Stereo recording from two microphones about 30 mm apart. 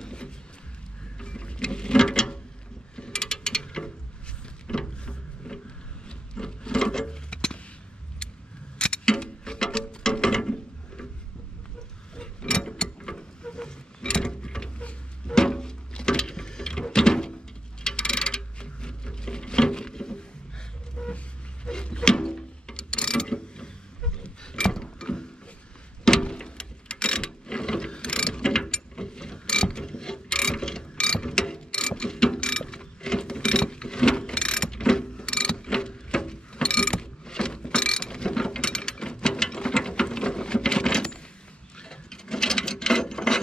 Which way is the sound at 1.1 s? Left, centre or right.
Left.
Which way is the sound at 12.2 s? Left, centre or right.
Left.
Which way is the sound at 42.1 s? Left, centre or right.
Left.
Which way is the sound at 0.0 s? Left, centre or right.
Left.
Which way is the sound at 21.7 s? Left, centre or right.
Left.